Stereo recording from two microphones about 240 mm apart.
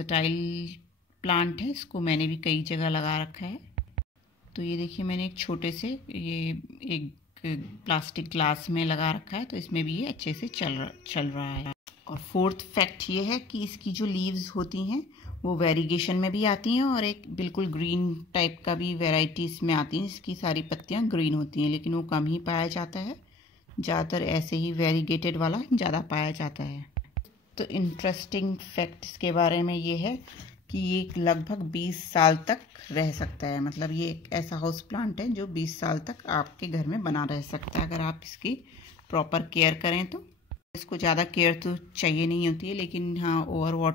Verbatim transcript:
Versatile plant है, इसको मैंने भी कई जगह लगा रखा है। तो ये देखिए मैंने एक छोटे से ये एक प्लास्टिक ग्लास में लगा रखा है, तो इसमें भी ये अच्छे से चल रहा चल रहा है। और फोर्थ फैक्ट ये है कि इसकी जो लीव्स होती हैं वो वेरिगेशन में भी आती हैं और एक बिल्कुल ग्रीन टाइप का भी वेराइटीज में आती हैं, इसकी सारी पत्तियां ग्रीन होती हैं, लेकिन वो कम ही पाया जाता है। ज़्यादातर ऐसे ही वेरीगेटेड वाला ज़्यादा पाया जाता है। तो इंटरेस्टिंग फैक्ट इसके बारे में ये है कि ये लगभग बीस साल तक रह सकता है। मतलब ये एक ऐसा हाउस प्लांट है जो बीस साल तक आपके घर में बना रह सकता है अगर आप इसकी प्रॉपर केयर करें तो। इसको ज़्यादा केयर तो चाहिए नहीं होती है, लेकिन हाँ ओवर वाटर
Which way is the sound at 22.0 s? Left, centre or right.
Left.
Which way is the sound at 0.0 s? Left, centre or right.
Left.